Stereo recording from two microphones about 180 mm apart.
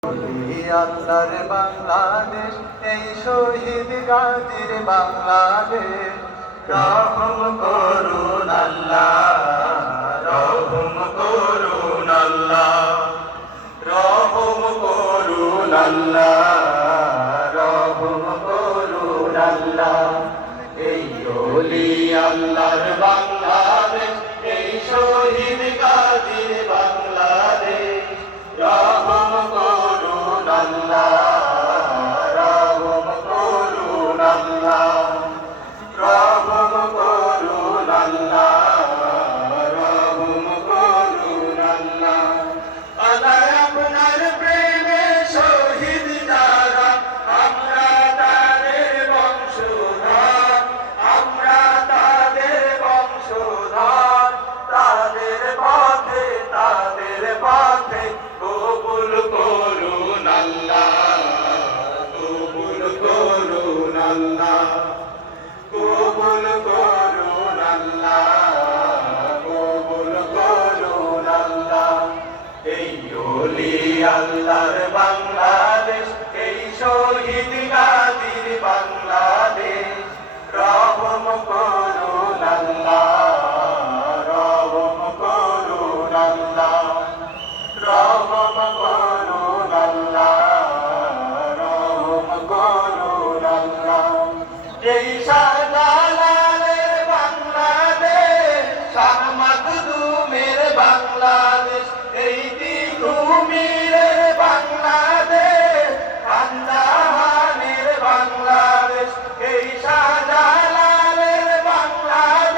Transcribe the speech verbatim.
আল্লাহর বাংলাদেশ এই শহীদ গাজীর বাংলাদেশ রহম করুন আল্লাহ রহম করুন আল্লাহ রহম করুন আল্লাহ রহম করুন আল্লাহ এই ওলি আল্লাহর বাংলাদেশ এই শহীদ গাজীর বাংলাদেশ রহম করুন আল্লাহ রহম করুন আল্লাহ রহম করুন আল্লাহ রহম করুন আল্লাহ আল্লাহ আপনার প্রেমে শহীদ যারা আমরা তাদের বংশধর আমরা তাদের বংশধর তাদের পথে তাদের পথে কবুল করুন আল্লাহ কবুল করুন আল্লাহ কবুল করুন আল্লাহ কবুল করুন আল্লাহ এই ওলি আল্লাহর বাংলাদেশ এই শহীদ গাজীর বাংলাদেশ রহম করুন আল্লাহ রহম করুন আল্লাহ রহম করুন আল্লাহ রহম করুন আল্লাহ এই শাহজালালের বাংলাদেশ শাহ মাখদুমের বাংলাদেশ এই তিতুমীরের বাংলাদেশ খানজাহানের বাংলাদেশ এই শাহজালাল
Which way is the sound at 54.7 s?
20° left (ahead or behind).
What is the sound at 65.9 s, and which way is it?
Chant, 90° left.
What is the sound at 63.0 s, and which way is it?
Radio, 85° left.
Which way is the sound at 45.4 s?
65° left (ahead or behind).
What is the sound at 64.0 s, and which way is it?
Mantra, 90° left.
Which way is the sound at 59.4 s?
50° left (ahead or behind).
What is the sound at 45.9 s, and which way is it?
Chant, 70° left (ahead or behind).